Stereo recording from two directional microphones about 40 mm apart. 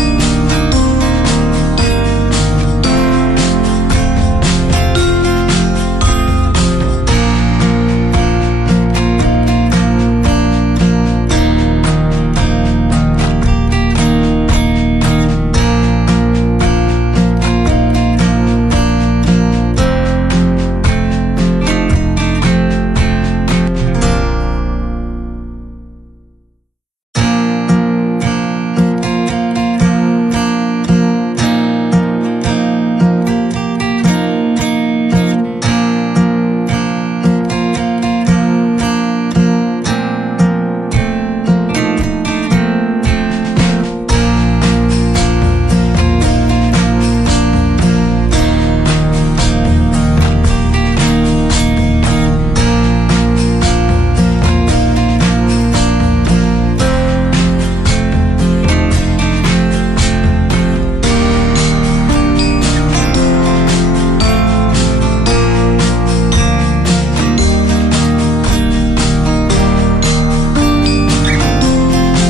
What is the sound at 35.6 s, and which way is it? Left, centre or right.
Music, right.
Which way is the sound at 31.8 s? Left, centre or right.
Centre.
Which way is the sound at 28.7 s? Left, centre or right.
Centre.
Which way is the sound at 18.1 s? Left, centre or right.
Right.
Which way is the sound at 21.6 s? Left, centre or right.
Right.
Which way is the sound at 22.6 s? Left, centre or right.
Centre.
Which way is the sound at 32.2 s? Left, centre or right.
Right.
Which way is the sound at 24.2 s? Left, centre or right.
Centre.